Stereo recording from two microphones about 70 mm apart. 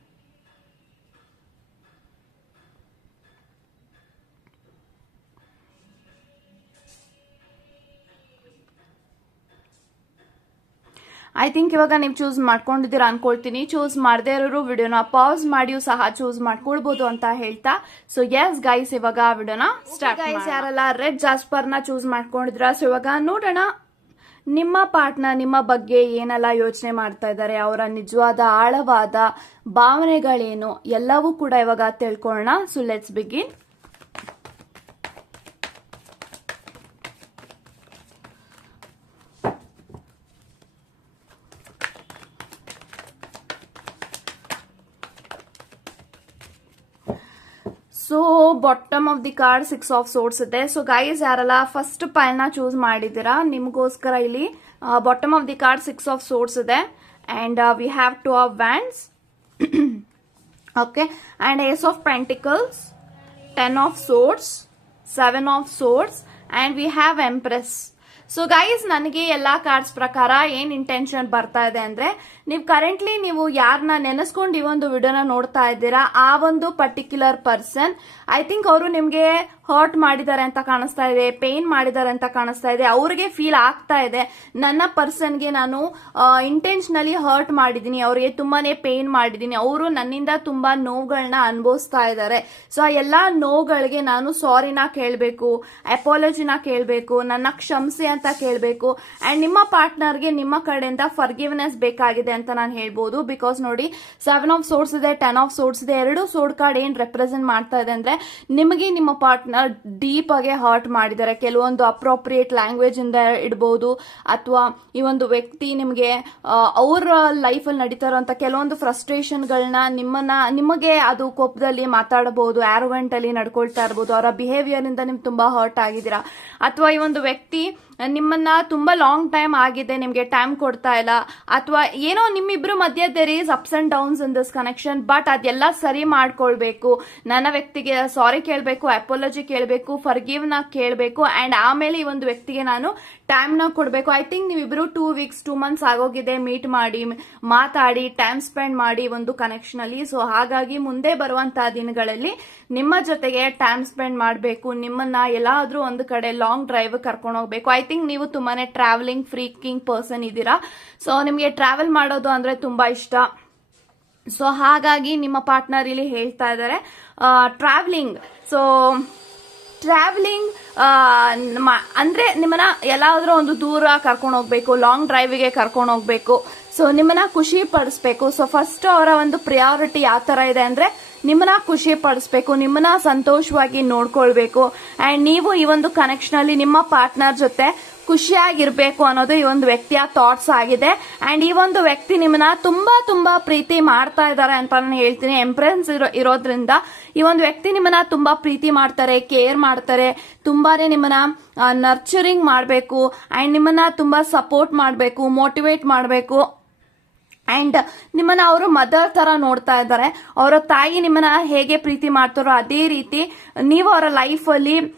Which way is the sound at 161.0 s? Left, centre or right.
Centre.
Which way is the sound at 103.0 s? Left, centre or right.
Right.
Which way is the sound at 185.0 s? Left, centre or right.
Right.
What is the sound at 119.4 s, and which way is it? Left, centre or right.
A woman's voice, right.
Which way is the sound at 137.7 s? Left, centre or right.
Centre.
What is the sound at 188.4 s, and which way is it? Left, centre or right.
Speech, right.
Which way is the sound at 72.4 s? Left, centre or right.
Right.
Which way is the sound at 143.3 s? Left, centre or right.
Right.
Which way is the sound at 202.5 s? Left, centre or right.
Right.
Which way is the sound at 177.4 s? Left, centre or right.
Right.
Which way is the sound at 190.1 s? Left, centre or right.
Right.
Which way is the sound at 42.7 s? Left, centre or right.
Right.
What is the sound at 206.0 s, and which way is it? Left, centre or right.
A woman's voice, right.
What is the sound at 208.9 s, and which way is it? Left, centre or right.
Speech, right.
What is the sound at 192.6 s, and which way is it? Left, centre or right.
A woman's voice, right.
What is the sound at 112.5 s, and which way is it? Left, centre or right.
Speech, right.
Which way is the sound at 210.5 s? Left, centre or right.
Right.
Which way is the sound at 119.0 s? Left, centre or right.
Right.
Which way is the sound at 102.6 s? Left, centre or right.
Right.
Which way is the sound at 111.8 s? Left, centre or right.
Right.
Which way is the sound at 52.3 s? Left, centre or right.
Right.